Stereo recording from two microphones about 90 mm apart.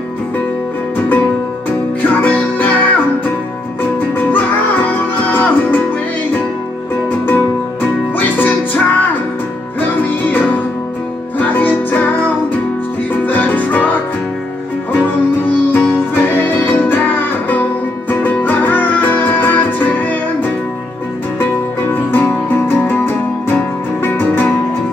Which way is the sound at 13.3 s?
15° left (ahead or behind).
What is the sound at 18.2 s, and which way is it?
Music, 20° left (ahead or behind).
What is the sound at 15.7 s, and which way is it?
Music, 25° left (ahead or behind).